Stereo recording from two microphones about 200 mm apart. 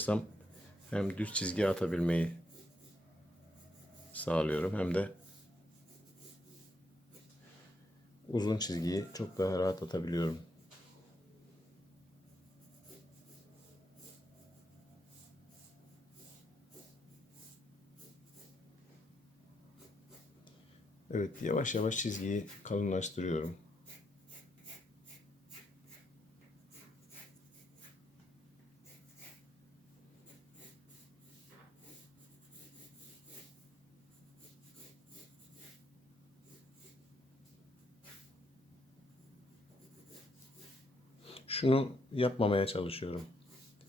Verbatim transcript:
hem düz çizgi atabilmeyi sağlıyorum hem de uzun çizgiyi çok daha rahat atabiliyorum. Evet, yavaş yavaş çizgiyi kalınlaştırıyorum. Şunu yapmamaya çalışıyorum.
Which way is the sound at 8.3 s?
20° left (ahead or behind).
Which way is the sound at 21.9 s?
40° left (ahead or behind).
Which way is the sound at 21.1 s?
40° left (ahead or behind).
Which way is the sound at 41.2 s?
30° left (ahead or behind).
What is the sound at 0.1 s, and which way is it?
Speech, 5° left (ahead or behind).